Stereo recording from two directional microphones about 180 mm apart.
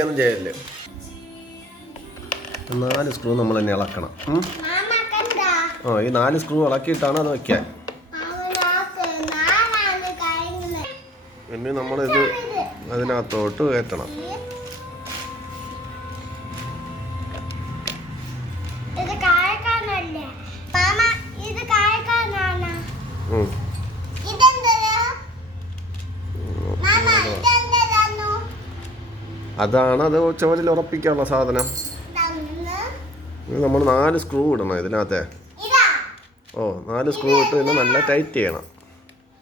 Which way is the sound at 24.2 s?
25° right (ahead or behind).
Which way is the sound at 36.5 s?
5° left (ahead or behind).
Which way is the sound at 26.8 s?
25° right (ahead or behind).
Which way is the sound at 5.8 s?
10° left (ahead or behind).